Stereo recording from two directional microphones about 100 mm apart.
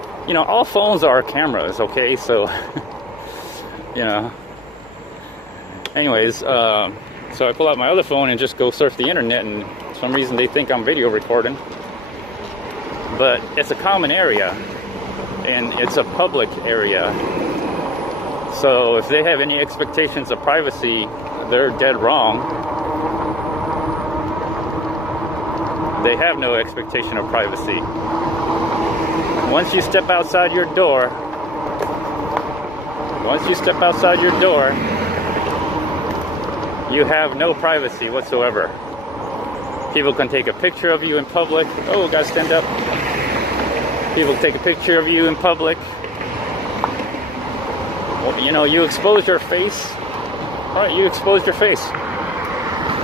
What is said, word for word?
you know, all phones are cameras, okay? So, you know. Anyways, uh, so I pull out my other phone and just go surf the internet, and for some reason they think I'm video recording. But it's a common area, and it's a public area. So if they have any expectations of privacy, they're dead wrong. They have no expectation of privacy. Once you step outside your door, once you step outside your door, you have no privacy whatsoever. People can take a picture of you in public. Oh, gotta stand up. People take a picture of you in public. You know, you expose your face. All right, you expose your face.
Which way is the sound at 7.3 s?
65° left (ahead or behind).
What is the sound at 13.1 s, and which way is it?
Speech, 30° left (ahead or behind).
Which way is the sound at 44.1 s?
35° left (ahead or behind).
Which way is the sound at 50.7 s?
50° left (ahead or behind).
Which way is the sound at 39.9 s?
25° left (ahead or behind).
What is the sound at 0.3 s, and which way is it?
Speech, 40° left (ahead or behind).